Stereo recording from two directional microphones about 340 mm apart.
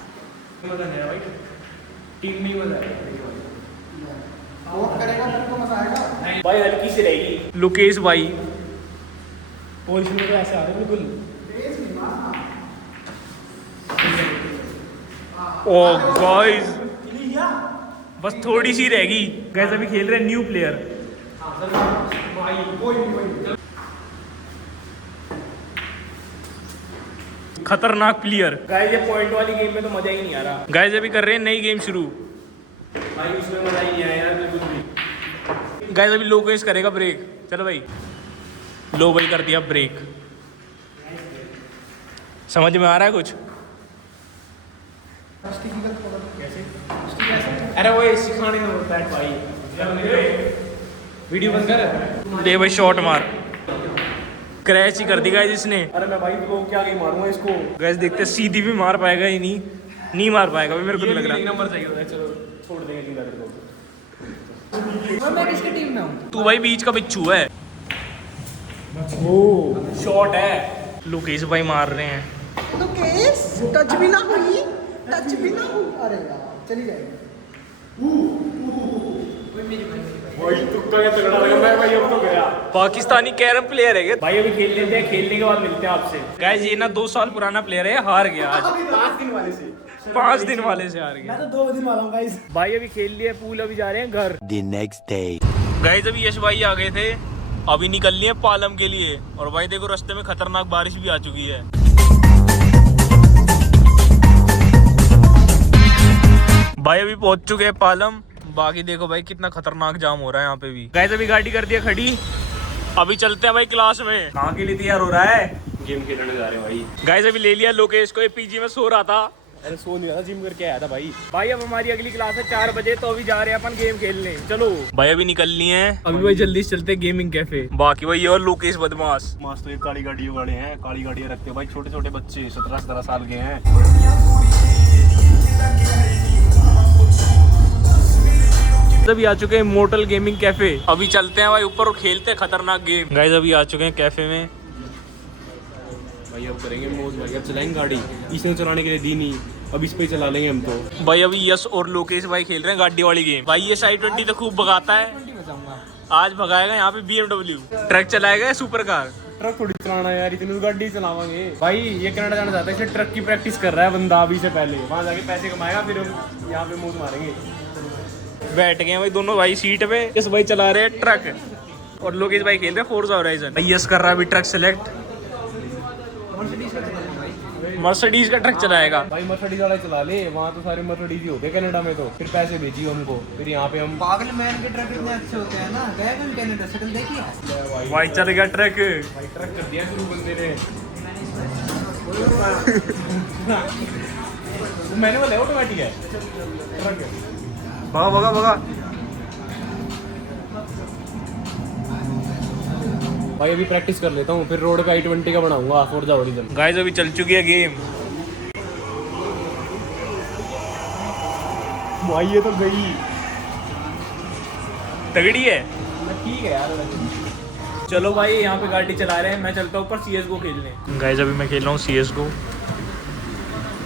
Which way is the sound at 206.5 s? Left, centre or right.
Centre.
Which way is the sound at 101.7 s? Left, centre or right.
Centre.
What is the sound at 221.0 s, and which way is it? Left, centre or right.
A man's voice, centre.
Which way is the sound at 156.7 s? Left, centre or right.
Centre.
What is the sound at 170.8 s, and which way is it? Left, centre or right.
A man's voice, centre.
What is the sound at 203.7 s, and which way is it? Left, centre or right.
Speech, centre.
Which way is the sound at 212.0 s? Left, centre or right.
Centre.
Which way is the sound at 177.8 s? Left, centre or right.
Centre.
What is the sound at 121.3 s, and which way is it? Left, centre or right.
Speech, centre.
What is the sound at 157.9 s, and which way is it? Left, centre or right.
A man's voice, centre.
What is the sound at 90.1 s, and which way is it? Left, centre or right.
Speech, centre.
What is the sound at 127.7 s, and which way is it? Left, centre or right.
Speech, centre.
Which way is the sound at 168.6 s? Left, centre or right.
Centre.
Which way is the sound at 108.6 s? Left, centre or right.
Centre.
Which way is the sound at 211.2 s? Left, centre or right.
Centre.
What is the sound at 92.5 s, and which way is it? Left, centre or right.
Speech, centre.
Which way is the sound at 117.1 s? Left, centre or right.
Right.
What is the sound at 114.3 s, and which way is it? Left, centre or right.
Speech, centre.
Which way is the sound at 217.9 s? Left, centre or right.
Centre.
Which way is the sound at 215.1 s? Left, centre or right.
Centre.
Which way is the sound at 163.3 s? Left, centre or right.
Centre.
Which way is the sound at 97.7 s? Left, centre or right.
Centre.